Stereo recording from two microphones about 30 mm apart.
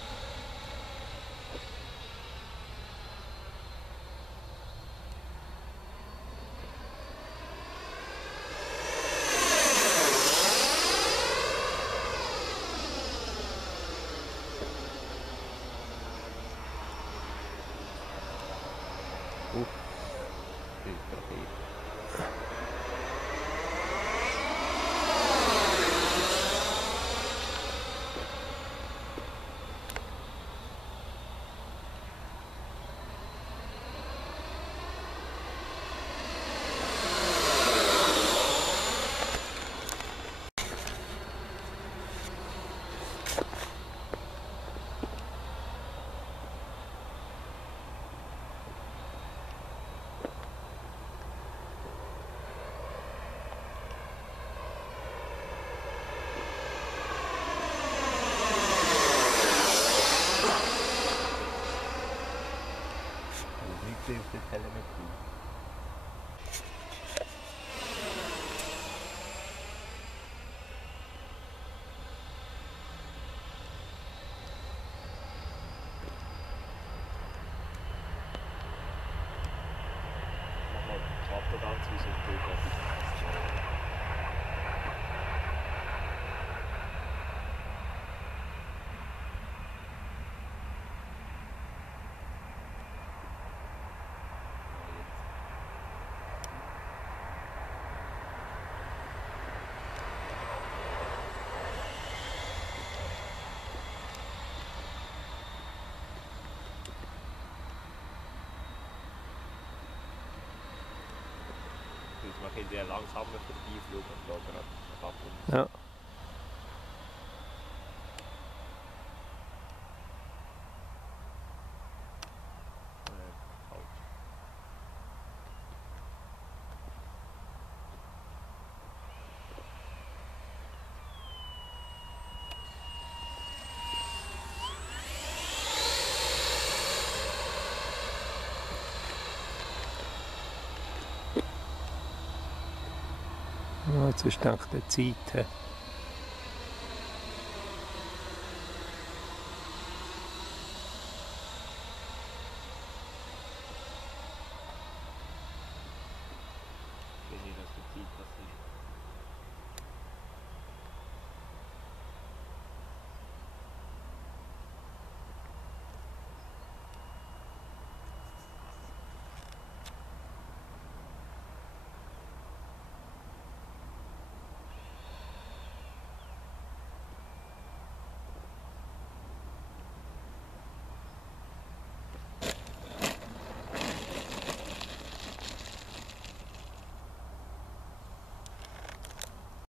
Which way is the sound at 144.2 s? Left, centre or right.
Centre.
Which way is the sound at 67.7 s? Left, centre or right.
Centre.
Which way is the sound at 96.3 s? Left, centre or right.
Right.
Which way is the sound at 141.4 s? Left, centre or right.
Centre.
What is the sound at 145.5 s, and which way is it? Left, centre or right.
Vehicle, centre.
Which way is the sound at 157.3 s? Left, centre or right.
Centre.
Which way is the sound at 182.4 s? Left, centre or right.
Centre.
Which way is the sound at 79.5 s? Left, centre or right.
Right.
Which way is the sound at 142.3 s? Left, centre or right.
Centre.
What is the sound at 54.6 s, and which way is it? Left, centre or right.
Vehicle, centre.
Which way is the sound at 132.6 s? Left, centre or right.
Centre.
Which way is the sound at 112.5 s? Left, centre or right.
Centre.